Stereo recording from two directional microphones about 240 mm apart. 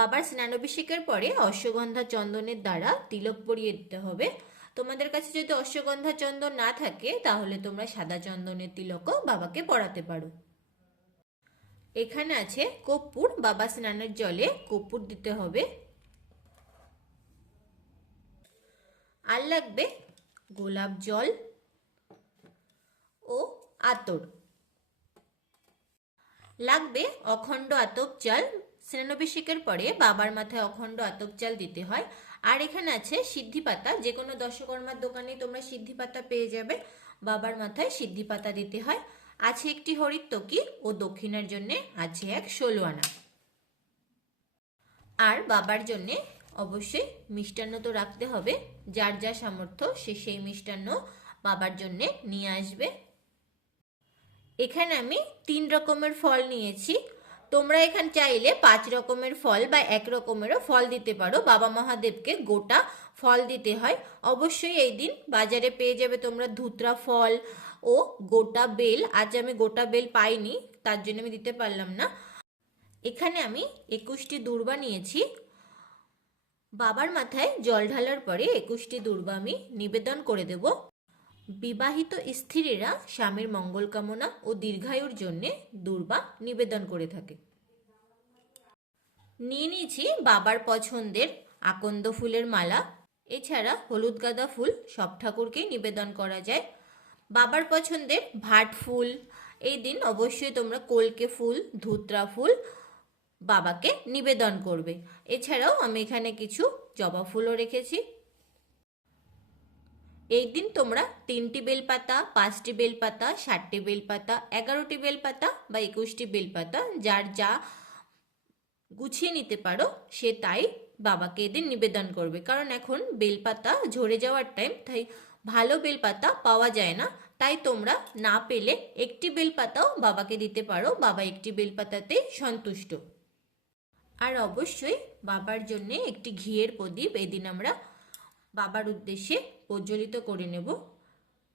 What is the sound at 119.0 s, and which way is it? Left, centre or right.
A woman's voice, right.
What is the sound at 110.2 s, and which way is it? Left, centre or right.
A woman's voice, right.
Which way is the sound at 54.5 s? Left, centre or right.
Right.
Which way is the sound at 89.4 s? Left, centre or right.
Right.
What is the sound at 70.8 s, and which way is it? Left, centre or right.
A woman's voice, right.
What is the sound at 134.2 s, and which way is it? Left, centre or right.
A woman's voice, right.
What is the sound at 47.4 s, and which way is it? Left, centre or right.
A woman's voice, right.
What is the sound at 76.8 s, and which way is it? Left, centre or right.
A woman's voice, right.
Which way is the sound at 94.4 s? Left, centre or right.
Right.